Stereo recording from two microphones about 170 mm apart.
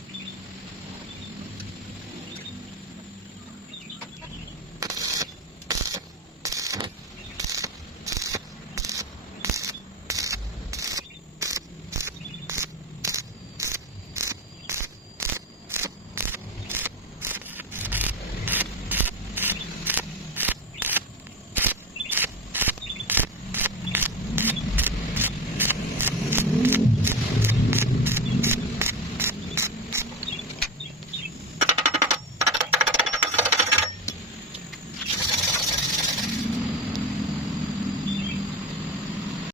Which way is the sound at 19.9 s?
10° right (ahead or behind).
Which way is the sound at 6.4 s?
20° right (ahead or behind).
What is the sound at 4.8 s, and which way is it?
Coin, 20° right (ahead or behind).